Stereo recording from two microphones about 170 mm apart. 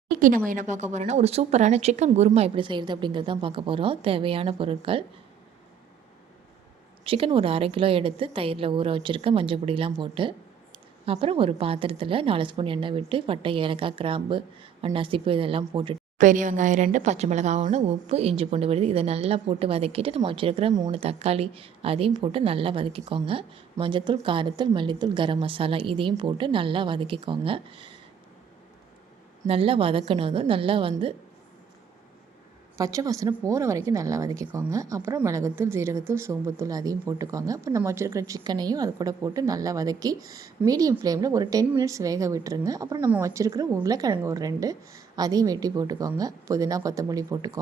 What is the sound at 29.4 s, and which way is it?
A woman's voice, 35° right (ahead or behind).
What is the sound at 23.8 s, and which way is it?
Speech, 30° right (ahead or behind).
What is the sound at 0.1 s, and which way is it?
Speech, 50° right (ahead or behind).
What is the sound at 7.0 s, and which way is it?
Speech, 30° right (ahead or behind).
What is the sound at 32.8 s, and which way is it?
Speech, 20° right (ahead or behind).